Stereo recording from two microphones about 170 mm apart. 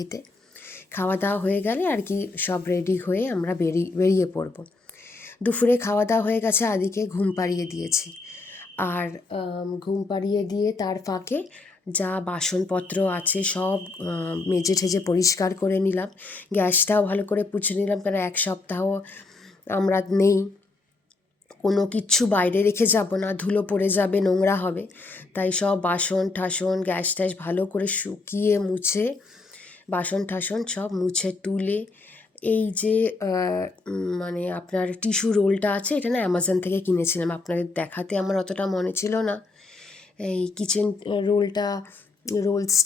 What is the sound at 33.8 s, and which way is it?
Speech, 5° left (ahead or behind).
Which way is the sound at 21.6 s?
Centre (ahead or behind).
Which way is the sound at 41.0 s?
30° left (ahead or behind).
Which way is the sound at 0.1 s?
20° left (ahead or behind).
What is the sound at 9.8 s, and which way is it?
A woman's voice, 25° left (ahead or behind).